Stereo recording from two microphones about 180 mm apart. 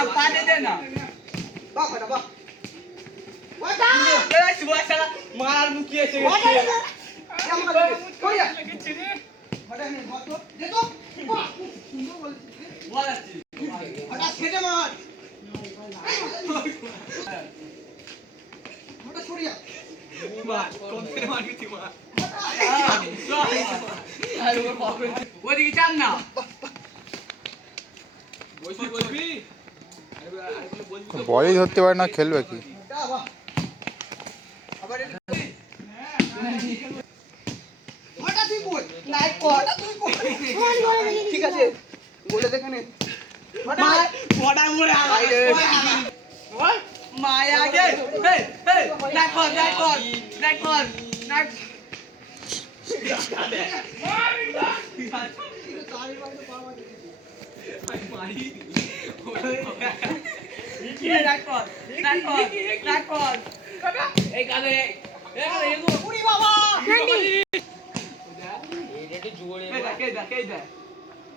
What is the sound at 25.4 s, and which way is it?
A man's voice, 15° left (ahead or behind).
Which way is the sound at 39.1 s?
20° left (ahead or behind).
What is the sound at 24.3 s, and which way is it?
A man's voice, centre (ahead or behind).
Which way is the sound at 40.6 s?
25° right (ahead or behind).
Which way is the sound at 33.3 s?
5° left (ahead or behind).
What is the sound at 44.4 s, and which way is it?
Speech, 40° left (ahead or behind).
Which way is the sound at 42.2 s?
20° left (ahead or behind).